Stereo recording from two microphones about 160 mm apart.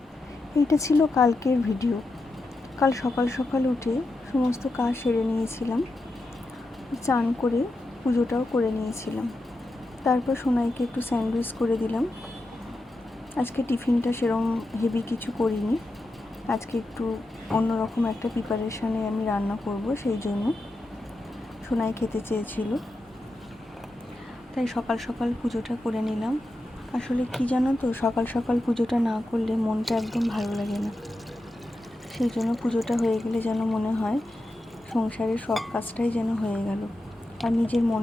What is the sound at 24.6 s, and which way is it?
Speech, centre (ahead or behind).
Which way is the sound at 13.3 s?
15° left (ahead or behind).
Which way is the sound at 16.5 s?
15° left (ahead or behind).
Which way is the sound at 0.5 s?
20° left (ahead or behind).